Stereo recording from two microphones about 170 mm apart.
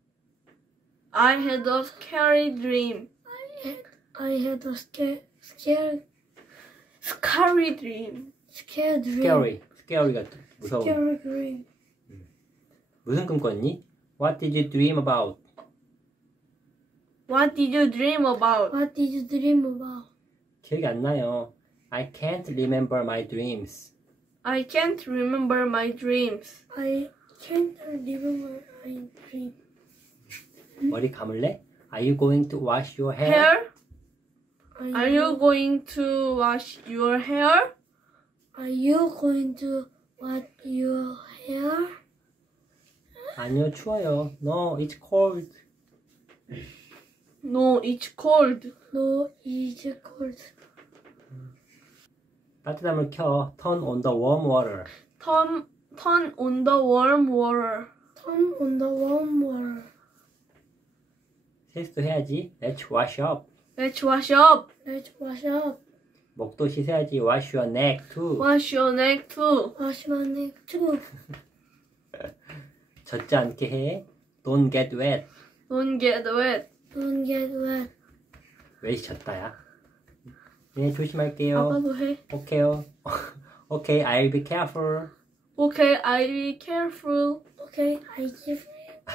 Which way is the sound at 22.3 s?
20° left (ahead or behind).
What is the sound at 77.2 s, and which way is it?
Child singing, 30° right (ahead or behind).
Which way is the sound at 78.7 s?
15° left (ahead or behind).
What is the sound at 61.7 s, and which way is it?
Speech, 15° left (ahead or behind).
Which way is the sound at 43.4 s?
20° left (ahead or behind).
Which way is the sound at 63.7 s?
Centre (ahead or behind).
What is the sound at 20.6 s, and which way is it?
Speech, 20° left (ahead or behind).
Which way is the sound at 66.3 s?
15° left (ahead or behind).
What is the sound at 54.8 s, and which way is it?
Speech, centre (ahead or behind).